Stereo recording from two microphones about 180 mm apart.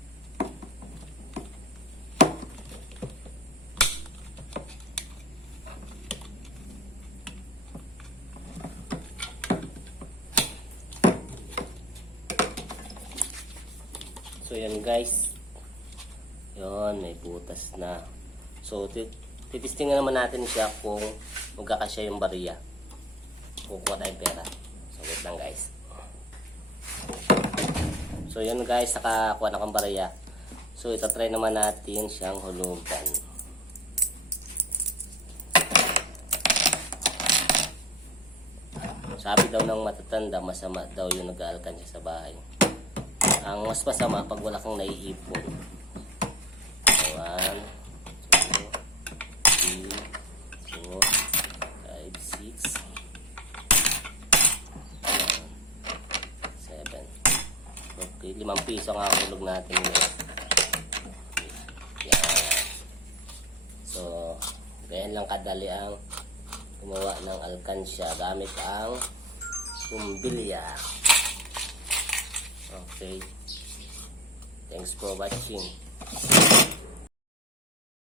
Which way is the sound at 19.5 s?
5° right (ahead or behind).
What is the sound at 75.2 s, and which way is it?
Speech, 10° right (ahead or behind).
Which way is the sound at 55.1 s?
25° right (ahead or behind).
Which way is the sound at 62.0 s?
5° left (ahead or behind).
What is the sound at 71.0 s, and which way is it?
Crushing, centre (ahead or behind).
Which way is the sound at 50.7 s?
10° left (ahead or behind).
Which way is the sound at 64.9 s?
20° right (ahead or behind).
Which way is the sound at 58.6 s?
5° right (ahead or behind).